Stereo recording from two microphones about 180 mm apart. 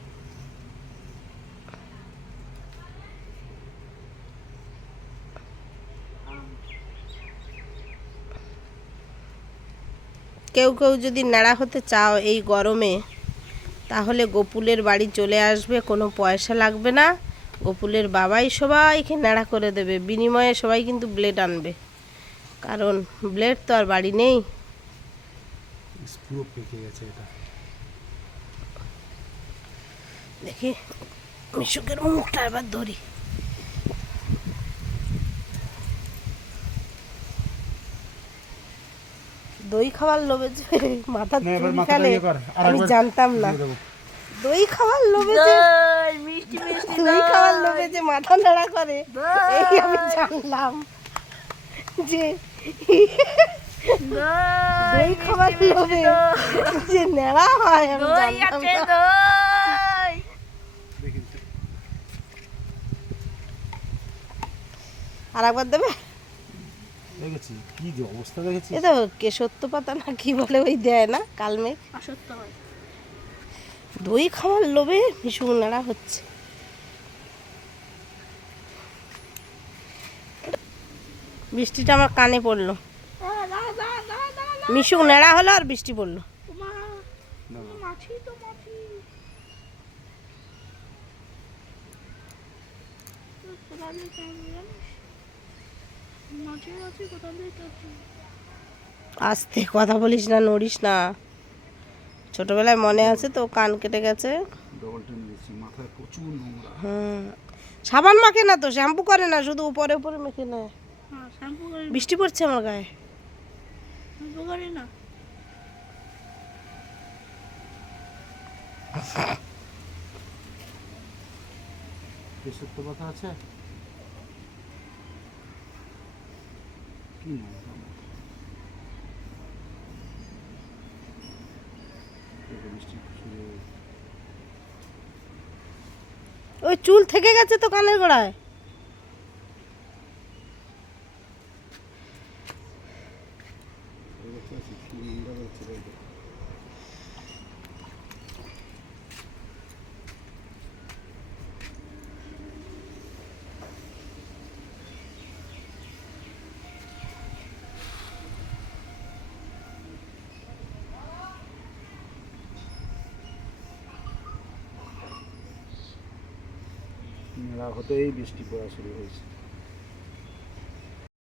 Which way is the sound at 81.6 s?
10° left (ahead or behind).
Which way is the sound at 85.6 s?
15° left (ahead or behind).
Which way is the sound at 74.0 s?
Centre (ahead or behind).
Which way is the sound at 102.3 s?
5° left (ahead or behind).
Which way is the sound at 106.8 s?
Centre (ahead or behind).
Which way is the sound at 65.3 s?
Centre (ahead or behind).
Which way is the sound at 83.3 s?
10° left (ahead or behind).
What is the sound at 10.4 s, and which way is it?
Speech, centre (ahead or behind).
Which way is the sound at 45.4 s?
20° right (ahead or behind).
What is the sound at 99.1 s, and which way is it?
Speech, 10° left (ahead or behind).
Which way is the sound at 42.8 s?
15° left (ahead or behind).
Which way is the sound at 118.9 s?
Centre (ahead or behind).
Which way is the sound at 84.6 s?
10° left (ahead or behind).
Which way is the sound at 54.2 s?
10° right (ahead or behind).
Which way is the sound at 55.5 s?
10° left (ahead or behind).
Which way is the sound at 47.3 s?
10° left (ahead or behind).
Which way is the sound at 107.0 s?
Centre (ahead or behind).